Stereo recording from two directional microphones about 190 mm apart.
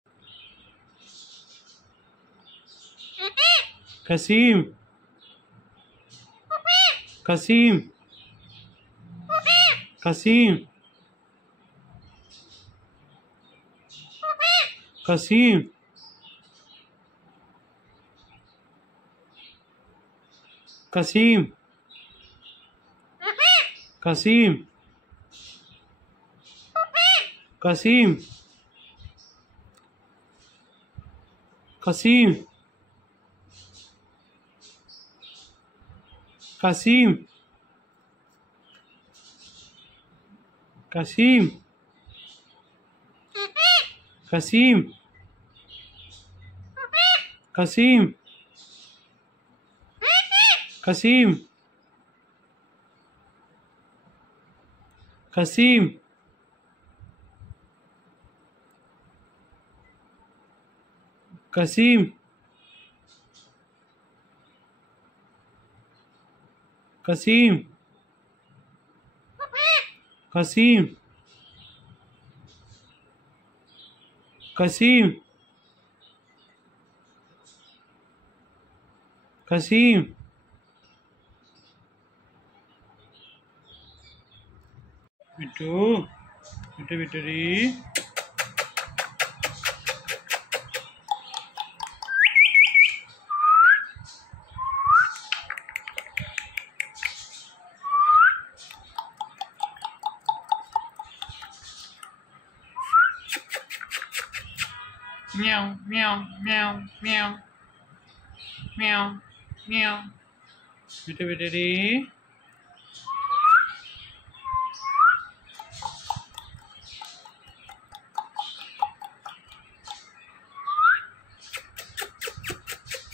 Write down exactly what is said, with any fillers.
Kasim. Kasim. Kasim. Kasim. Kasim. Kasim. Kasim. Kasim. Kasim. Kasim. Kasim. Kasim. Kasim. Kasim. Kasim. Kasim. Kasim. Kasim. Kasim. Bittu. Bittu Bittu. Meow, meow, meow, meow, meow, meow. Bittu Bittu.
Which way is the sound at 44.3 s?
40° right (ahead or behind).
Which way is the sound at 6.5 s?
25° right (ahead or behind).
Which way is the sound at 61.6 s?
45° right (ahead or behind).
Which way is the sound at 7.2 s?
40° right (ahead or behind).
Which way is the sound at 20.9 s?
40° right (ahead or behind).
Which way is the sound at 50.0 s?
25° right (ahead or behind).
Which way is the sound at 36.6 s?
40° right (ahead or behind).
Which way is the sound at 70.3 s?
45° right (ahead or behind).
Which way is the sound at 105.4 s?
Centre (ahead or behind).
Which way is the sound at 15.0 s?
40° right (ahead or behind).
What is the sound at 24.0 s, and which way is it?
Speech, 40° right (ahead or behind).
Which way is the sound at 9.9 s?
40° right (ahead or behind).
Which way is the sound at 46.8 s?
20° right (ahead or behind).